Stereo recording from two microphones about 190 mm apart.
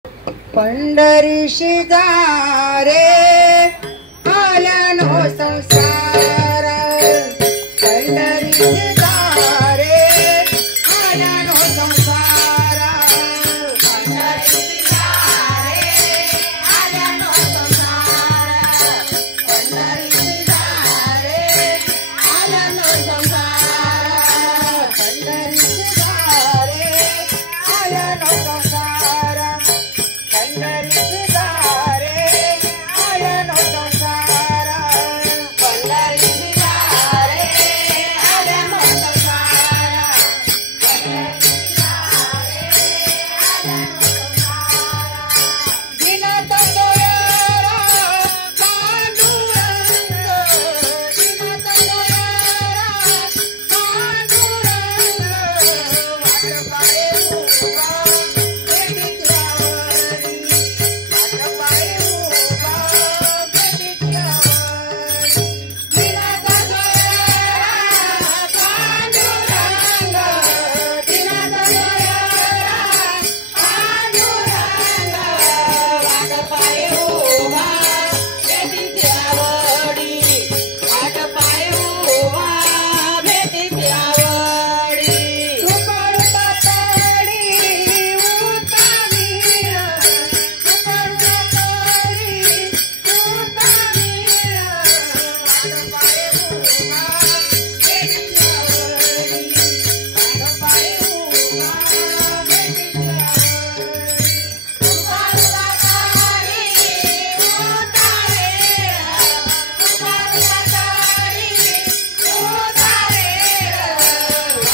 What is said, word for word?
पंढरी शेजारे आल्यानो संसार पंढरी शेजारे आल्यानो संसार पंढरी शेजारे आल्यानो संसार पंढरी शेजारे आल्यानो संसार पंढरी शेजारे आल्यानो संसार पंढरी शेजारे आल्यानो संसार पंढरी शेजारे आल्यानो संसार पंढरी शेजारे आल्यानो संसार दिनात दोयारा पांडुरंग दिनात दोयारा पांडुरंग वाट पाये उभा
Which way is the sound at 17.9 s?
65° right (ahead or behind).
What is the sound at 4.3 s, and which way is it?
Music, 50° right (ahead or behind).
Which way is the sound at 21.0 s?
65° right (ahead or behind).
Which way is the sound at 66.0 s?
50° right (ahead or behind).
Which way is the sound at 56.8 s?
50° right (ahead or behind).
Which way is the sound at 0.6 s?
45° right (ahead or behind).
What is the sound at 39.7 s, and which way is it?
Music, 45° right (ahead or behind).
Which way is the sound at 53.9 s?
50° right (ahead or behind).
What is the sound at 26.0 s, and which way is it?
Music, 35° right (ahead or behind).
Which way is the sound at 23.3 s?
60° right (ahead or behind).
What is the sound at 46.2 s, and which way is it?
Music, 50° right (ahead or behind).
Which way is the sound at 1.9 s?
45° right (ahead or behind).